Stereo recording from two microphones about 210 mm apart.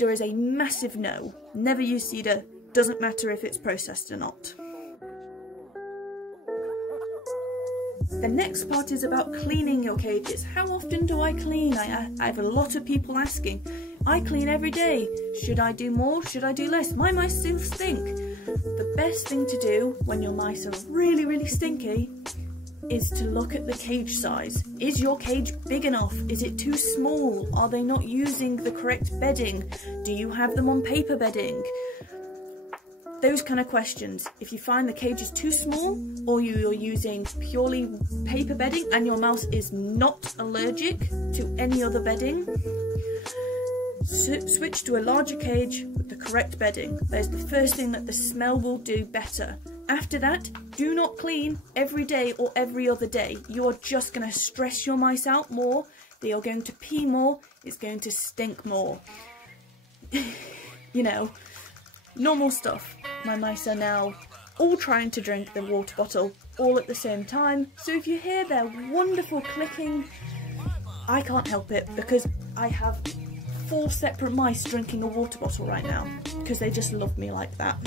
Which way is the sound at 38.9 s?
40° left (ahead or behind).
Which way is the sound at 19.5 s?
40° left (ahead or behind).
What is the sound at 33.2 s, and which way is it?
Speech, 40° left (ahead or behind).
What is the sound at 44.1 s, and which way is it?
A woman's voice, 40° left (ahead or behind).